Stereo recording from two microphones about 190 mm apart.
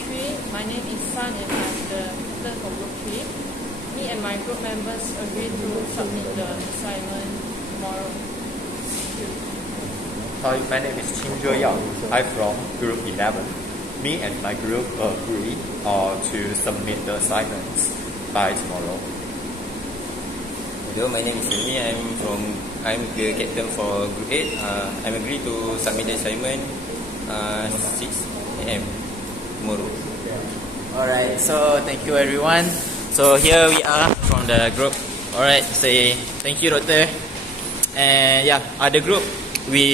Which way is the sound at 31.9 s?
5° right (ahead or behind).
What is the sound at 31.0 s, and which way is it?
Speech, 15° right (ahead or behind).